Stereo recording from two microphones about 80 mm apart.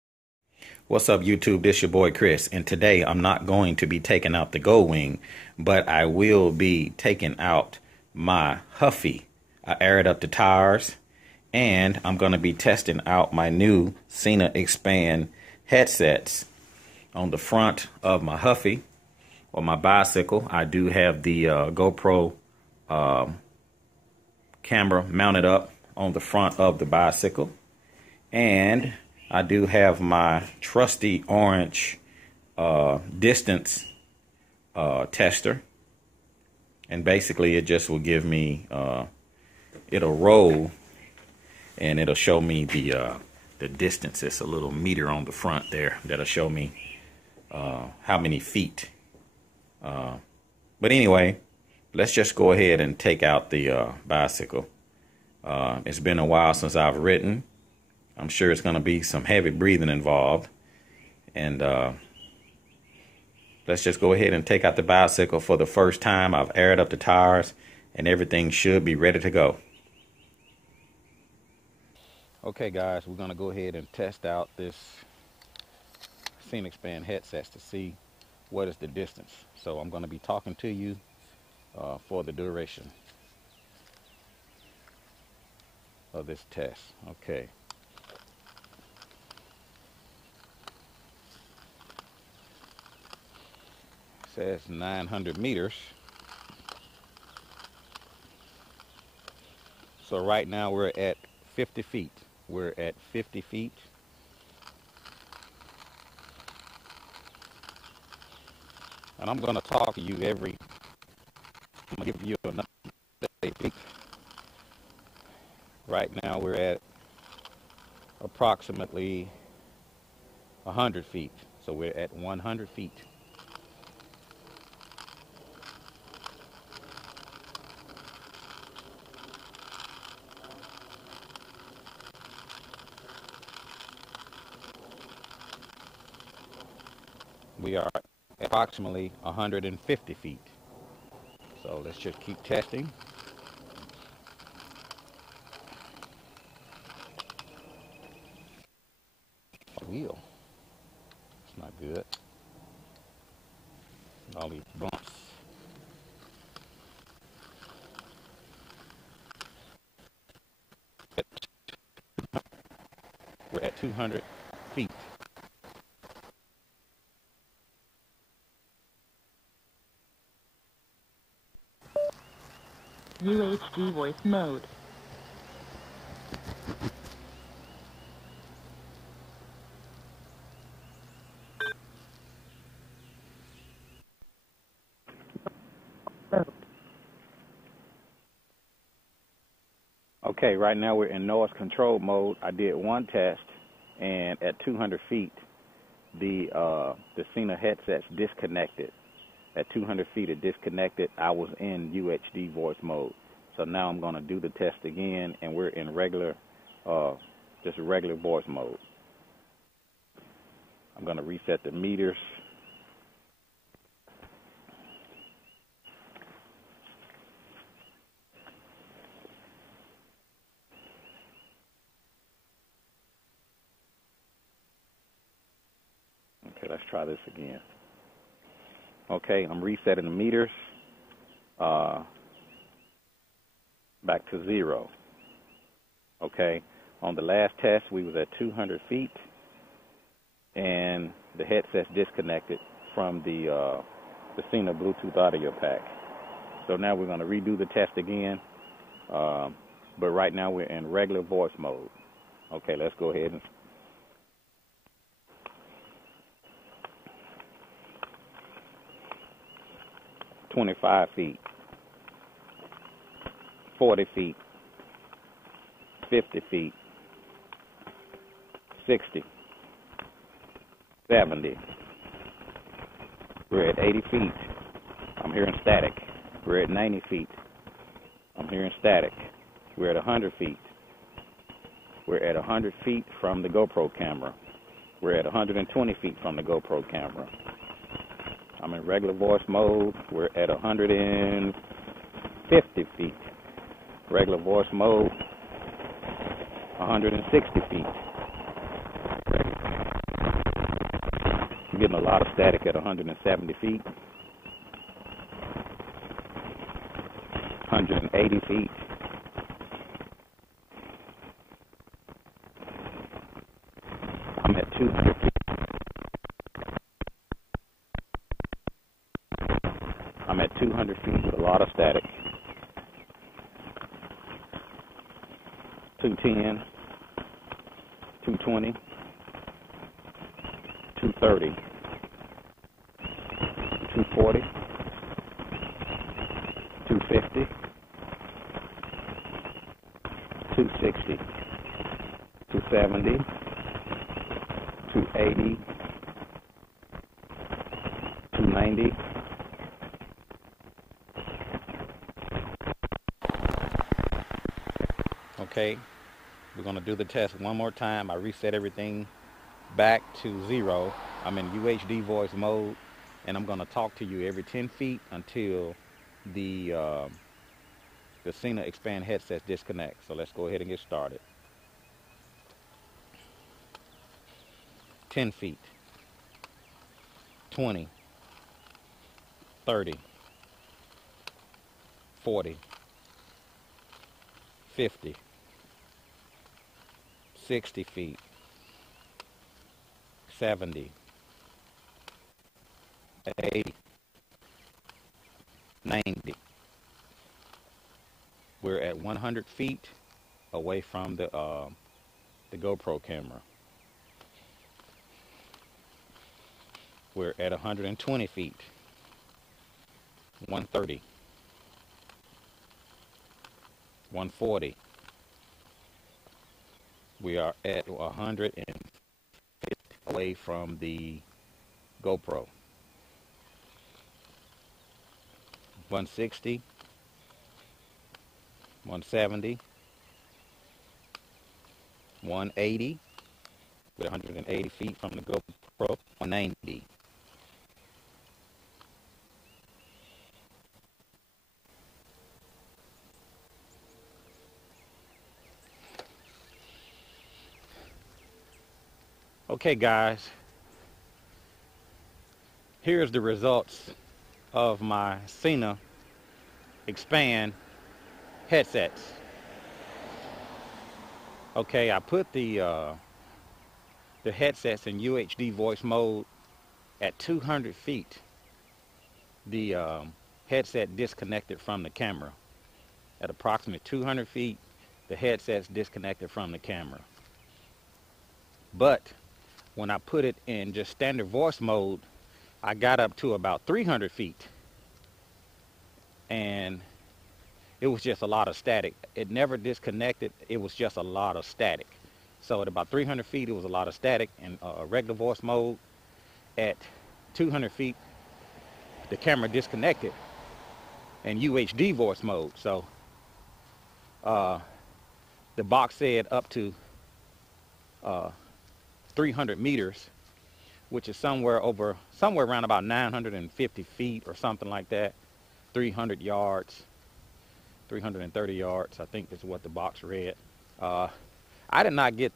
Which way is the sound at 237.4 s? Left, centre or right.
Right.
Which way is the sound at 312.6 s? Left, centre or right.
Right.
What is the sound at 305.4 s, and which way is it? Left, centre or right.
Fireworks, right.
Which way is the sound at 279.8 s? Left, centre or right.
Right.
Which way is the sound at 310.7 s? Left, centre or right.
Right.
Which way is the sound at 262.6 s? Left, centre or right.
Right.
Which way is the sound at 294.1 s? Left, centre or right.
Right.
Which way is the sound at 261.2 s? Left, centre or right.
Right.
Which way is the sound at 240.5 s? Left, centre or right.
Right.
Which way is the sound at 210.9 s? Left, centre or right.
Right.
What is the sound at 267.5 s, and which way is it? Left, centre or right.
Bee, right.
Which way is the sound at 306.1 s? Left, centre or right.
Right.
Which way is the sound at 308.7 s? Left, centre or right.
Right.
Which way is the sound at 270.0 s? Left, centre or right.
Right.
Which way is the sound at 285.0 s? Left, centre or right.
Right.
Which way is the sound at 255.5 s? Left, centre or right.
Right.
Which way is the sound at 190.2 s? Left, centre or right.
Right.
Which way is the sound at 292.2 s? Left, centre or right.
Right.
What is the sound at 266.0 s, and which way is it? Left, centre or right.
Speech, right.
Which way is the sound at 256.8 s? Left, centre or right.
Right.